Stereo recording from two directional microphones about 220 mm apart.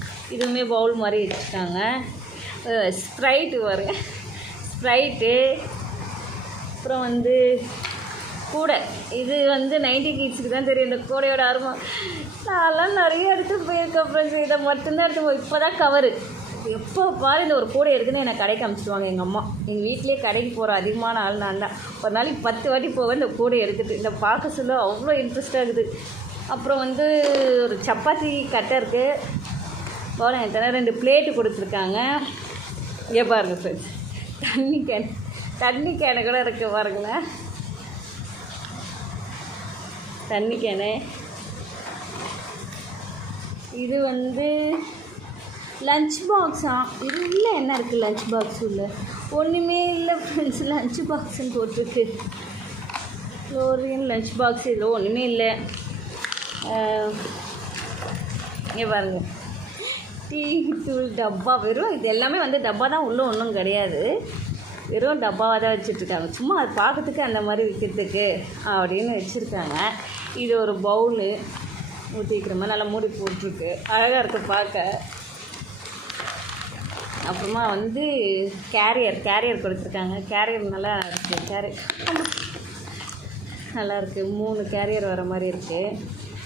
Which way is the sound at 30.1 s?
5° right (ahead or behind).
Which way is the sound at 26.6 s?
5° right (ahead or behind).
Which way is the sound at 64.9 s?
15° right (ahead or behind).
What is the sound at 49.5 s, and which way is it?
A woman's voice, 15° right (ahead or behind).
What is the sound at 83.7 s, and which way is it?
A woman's voice, 15° right (ahead or behind).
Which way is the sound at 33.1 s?
5° left (ahead or behind).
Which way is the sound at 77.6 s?
15° right (ahead or behind).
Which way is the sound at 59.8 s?
15° right (ahead or behind).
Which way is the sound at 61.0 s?
15° right (ahead or behind).